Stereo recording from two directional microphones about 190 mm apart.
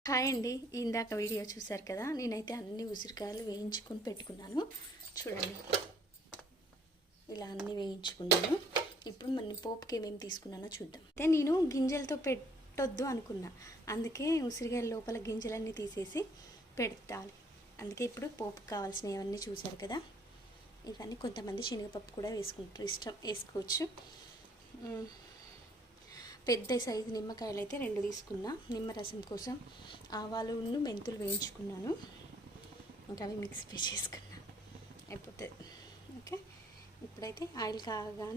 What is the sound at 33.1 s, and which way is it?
A woman's voice, 20° left (ahead or behind).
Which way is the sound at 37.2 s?
20° left (ahead or behind).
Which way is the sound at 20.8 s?
20° left (ahead or behind).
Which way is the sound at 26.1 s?
20° left (ahead or behind).